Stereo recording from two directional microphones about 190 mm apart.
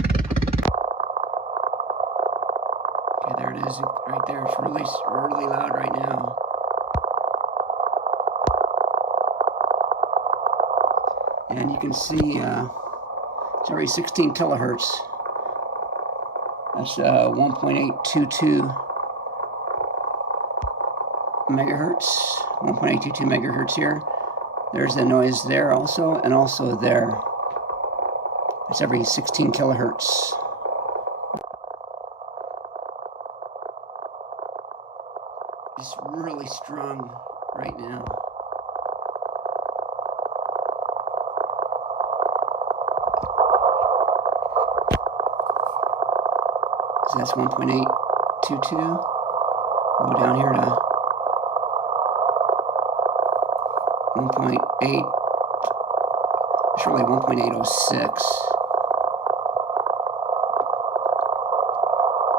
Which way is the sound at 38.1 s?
25° right (ahead or behind).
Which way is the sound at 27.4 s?
55° right (ahead or behind).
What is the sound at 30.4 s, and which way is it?
Synthesizer, 55° right (ahead or behind).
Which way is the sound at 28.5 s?
15° right (ahead or behind).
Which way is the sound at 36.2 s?
5° right (ahead or behind).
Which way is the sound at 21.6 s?
10° right (ahead or behind).